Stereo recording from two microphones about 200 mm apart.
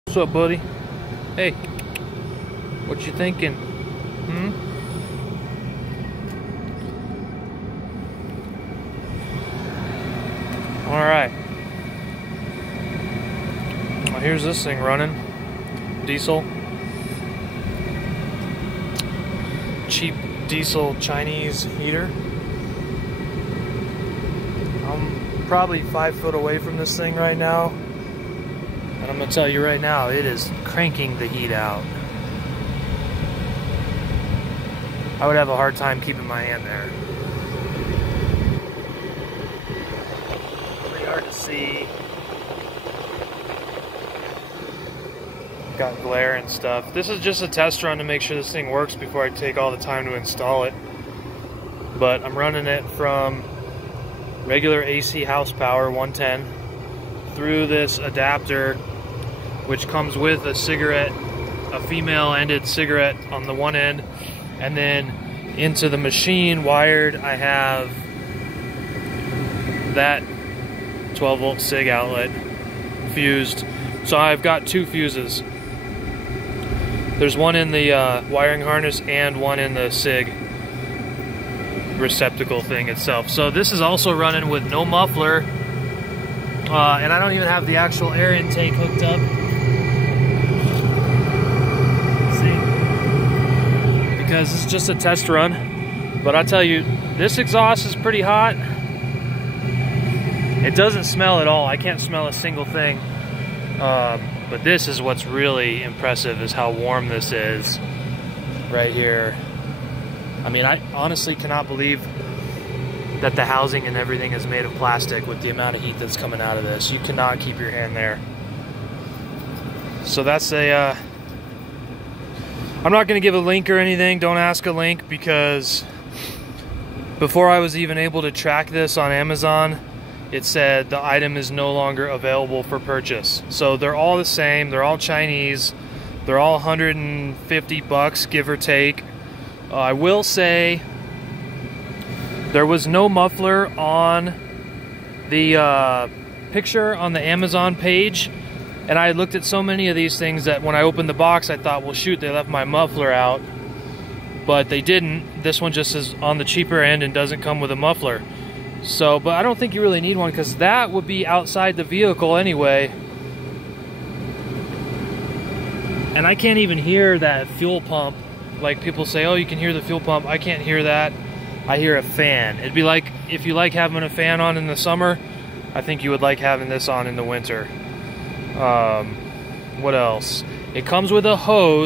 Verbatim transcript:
What's up, buddy? Hey, what you thinking? Hmm? Alright. Well, here's this thing running. Diesel. Cheap diesel Chinese heater. I'm probably five foot away from this thing right now. And I'm gonna tell you right now, it is cranking the heat out. I would have a hard time keeping my hand there. Pretty hard to see. Got glare and stuff. This is just a test run to make sure this thing works before I take all the time to install it. But I'm running it from regular A C house power, one ten, through this adapter, which comes with a cigarette, a female ended cigarette on the one end, and then into the machine wired I have that twelve volt cig outlet fused. So I've got two fuses. There's one in the uh, wiring harness and one in the cig receptacle thing itself. So this is also running with no muffler, uh, and I don't even have the actual air intake hooked up. See? Because this is just a test run. But I tell you, this exhaust is pretty hot. It doesn't smell at all. I can't smell a single thing. Um, but this is what's really impressive, is how warm this is right here. I mean, I honestly cannot believe that the housing and everything is made of plastic with the amount of heat that's coming out of this. You cannot keep your hand there. So that's a, uh, I'm not going to give a link or anything. Don't ask a link, because before I was even able to track this on Amazon, it said the item is no longer available for purchase. So they're all the same. They're all Chinese. They're all one hundred fifty bucks, give or take. Uh, I will say there was no muffler on the uh, picture on the Amazon page. And I looked at so many of these things that when I opened the box, I thought, well, shoot, they left my muffler out. But they didn't. This one just is on the cheaper end and doesn't come with a muffler. So, but I don't think you really need one, because that would be outside the vehicle anyway. And I can't even hear that fuel pump. Like people say, oh, you can hear the fuel pump. I can't hear that. I hear a fan. It'd be like, if you like having a fan on in the summer, I think you would like having this on in the winter. Um, what else? It comes with a hose.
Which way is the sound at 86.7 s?
5° left (ahead or behind).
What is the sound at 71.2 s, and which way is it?
Speech, centre (ahead or behind).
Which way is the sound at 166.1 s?
35° left (ahead or behind).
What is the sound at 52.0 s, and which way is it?
Speech, 5° left (ahead or behind).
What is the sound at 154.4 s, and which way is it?
Speech, centre (ahead or behind).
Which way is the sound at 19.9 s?
5° left (ahead or behind).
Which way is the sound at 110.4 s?
25° left (ahead or behind).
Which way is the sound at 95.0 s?
5° left (ahead or behind).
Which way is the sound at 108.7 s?
20° left (ahead or behind).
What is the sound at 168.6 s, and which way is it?
Speech, 5° left (ahead or behind).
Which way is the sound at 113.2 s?
10° left (ahead or behind).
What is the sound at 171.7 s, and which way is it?
Speech, 15° left (ahead or behind).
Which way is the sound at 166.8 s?
20° left (ahead or behind).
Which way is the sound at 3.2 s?
5° right (ahead or behind).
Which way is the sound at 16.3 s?
Centre (ahead or behind).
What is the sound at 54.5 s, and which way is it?
Speech, 10° left (ahead or behind).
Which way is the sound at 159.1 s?
Centre (ahead or behind).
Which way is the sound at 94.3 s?
40° left (ahead or behind).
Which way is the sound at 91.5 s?
15° left (ahead or behind).